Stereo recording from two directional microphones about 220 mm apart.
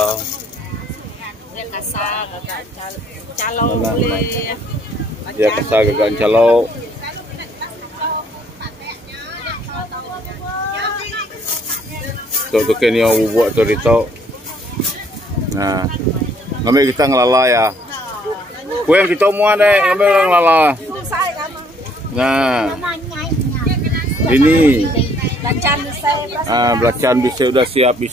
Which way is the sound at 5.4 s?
10° right (ahead or behind).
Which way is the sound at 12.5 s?
Centre (ahead or behind).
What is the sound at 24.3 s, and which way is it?
Speech, 10° right (ahead or behind).